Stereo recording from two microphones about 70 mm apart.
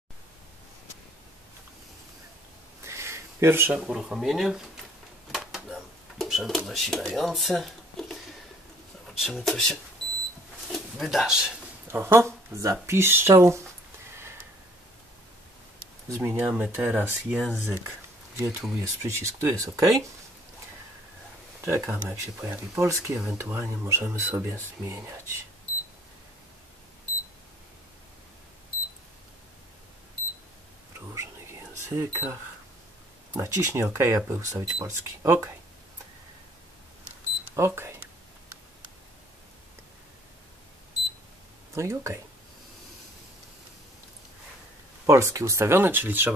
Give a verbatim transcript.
Pierwsze uruchomienie. Dam przewód zasilający. Zobaczymy, co się wydarzy. Oho, zapiszczał. Zmieniamy teraz język. Gdzie tu jest przycisk? Tu jest OK. Czekamy, jak się pojawi polski. Ewentualnie możemy sobie zmieniać. W różnych językach. Naciśnij OK, aby ustawić polski. OK. OK. No i OK. Polski ustawiony, czyli trzeba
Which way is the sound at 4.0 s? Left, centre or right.
Centre.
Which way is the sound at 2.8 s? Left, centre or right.
Right.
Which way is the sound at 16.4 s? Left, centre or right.
Centre.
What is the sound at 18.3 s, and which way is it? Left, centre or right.
Speech, right.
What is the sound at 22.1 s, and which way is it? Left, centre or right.
Speech, right.